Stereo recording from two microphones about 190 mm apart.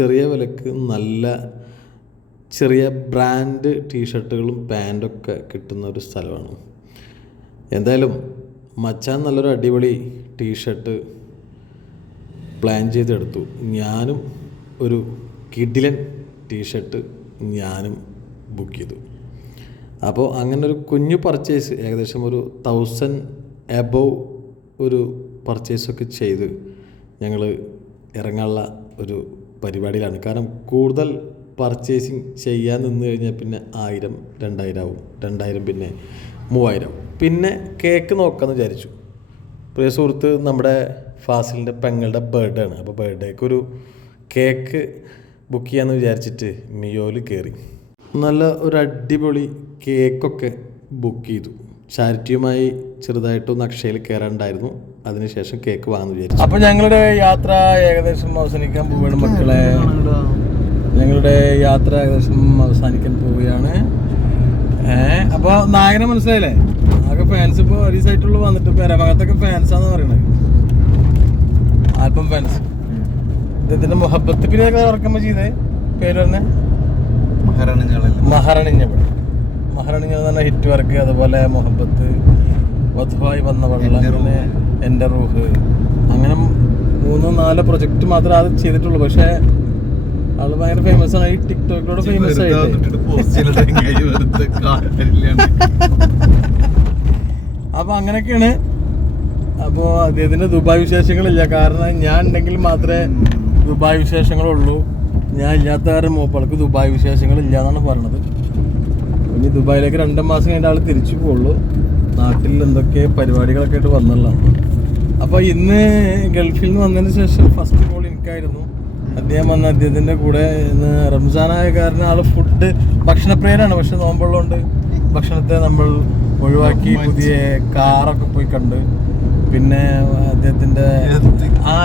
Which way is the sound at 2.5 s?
50° left (ahead or behind).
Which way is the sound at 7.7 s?
50° left (ahead or behind).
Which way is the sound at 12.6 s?
45° left (ahead or behind).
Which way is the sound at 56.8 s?
10° right (ahead or behind).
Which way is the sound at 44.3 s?
50° left (ahead or behind).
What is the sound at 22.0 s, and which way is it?
A man's voice, 50° left (ahead or behind).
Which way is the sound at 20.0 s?
50° left (ahead or behind).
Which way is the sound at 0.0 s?
45° left (ahead or behind).